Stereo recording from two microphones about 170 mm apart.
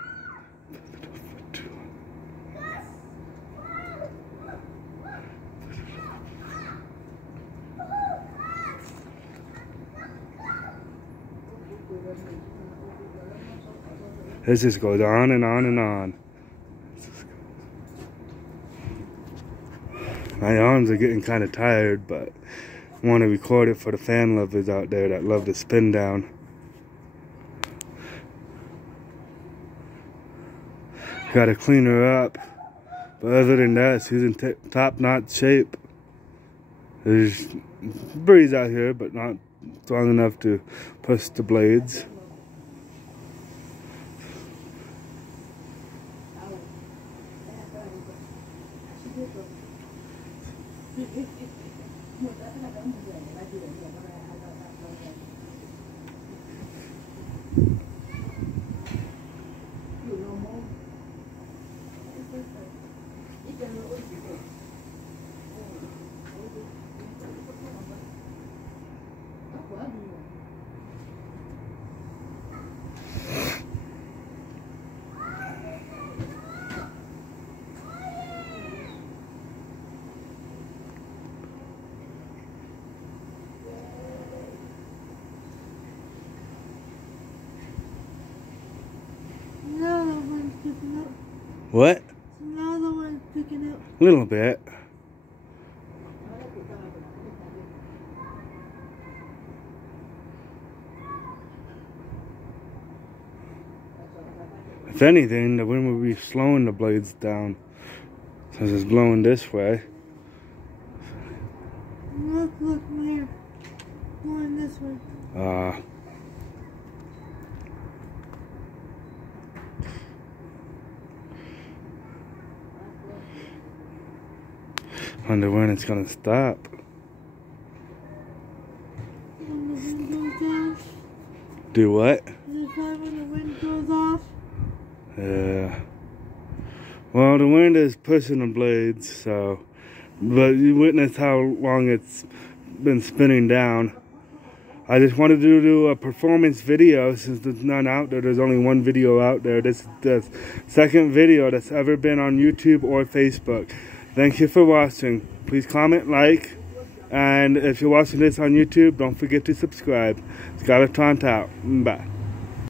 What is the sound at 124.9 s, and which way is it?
Speech, 5° left (ahead or behind).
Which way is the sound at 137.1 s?
10° left (ahead or behind).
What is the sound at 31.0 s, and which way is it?
Speech, 10° left (ahead or behind).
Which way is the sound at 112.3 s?
45° right (ahead or behind).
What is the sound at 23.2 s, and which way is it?
Speech, 5° left (ahead or behind).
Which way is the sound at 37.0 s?
15° left (ahead or behind).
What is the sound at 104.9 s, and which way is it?
Speech, 10° left (ahead or behind).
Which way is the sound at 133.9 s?
40° right (ahead or behind).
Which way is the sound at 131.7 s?
Centre (ahead or behind).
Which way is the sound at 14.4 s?
10° left (ahead or behind).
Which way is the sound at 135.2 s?
5° left (ahead or behind).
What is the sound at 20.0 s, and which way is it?
Speech, 5° left (ahead or behind).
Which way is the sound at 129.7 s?
10° left (ahead or behind).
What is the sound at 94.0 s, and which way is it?
Speech, 10° left (ahead or behind).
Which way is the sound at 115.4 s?
10° left (ahead or behind).